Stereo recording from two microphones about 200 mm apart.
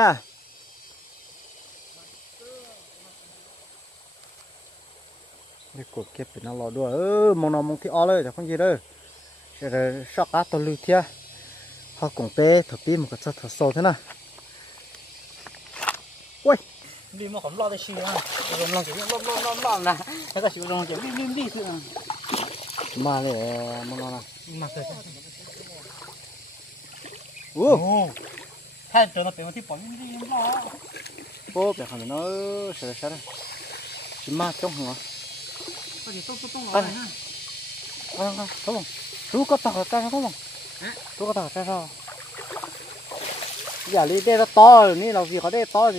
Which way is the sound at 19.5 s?
5° left (ahead or behind).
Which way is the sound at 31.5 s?
5° left (ahead or behind).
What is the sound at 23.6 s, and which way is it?
Speech, 5° left (ahead or behind).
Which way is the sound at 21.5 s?
20° left (ahead or behind).